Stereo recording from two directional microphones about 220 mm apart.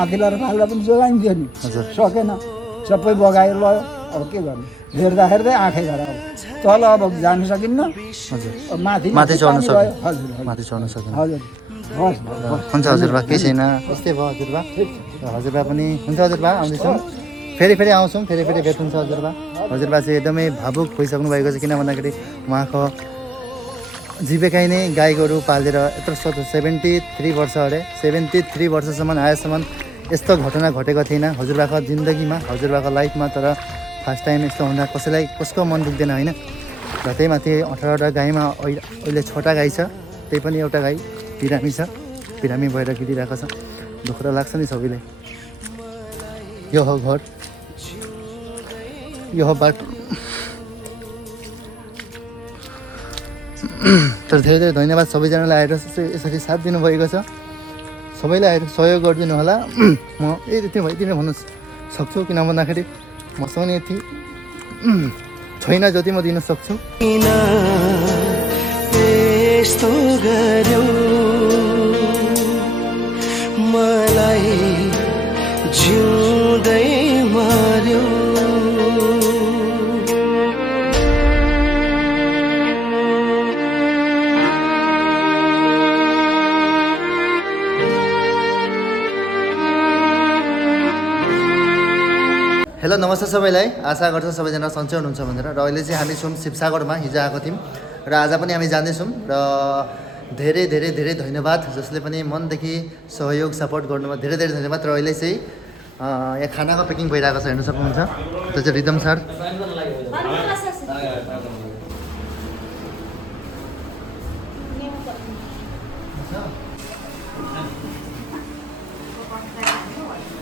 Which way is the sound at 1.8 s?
Centre (ahead or behind).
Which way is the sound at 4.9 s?
20° left (ahead or behind).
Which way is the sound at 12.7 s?
10° right (ahead or behind).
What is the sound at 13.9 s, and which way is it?
Speech, 20° right (ahead or behind).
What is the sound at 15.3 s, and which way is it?
A man's voice, 10° right (ahead or behind).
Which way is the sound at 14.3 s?
Centre (ahead or behind).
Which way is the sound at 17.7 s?
15° right (ahead or behind).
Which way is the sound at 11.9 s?
Centre (ahead or behind).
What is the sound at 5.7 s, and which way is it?
Speech, centre (ahead or behind).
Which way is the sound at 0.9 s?
25° left (ahead or behind).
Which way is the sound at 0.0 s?
Centre (ahead or behind).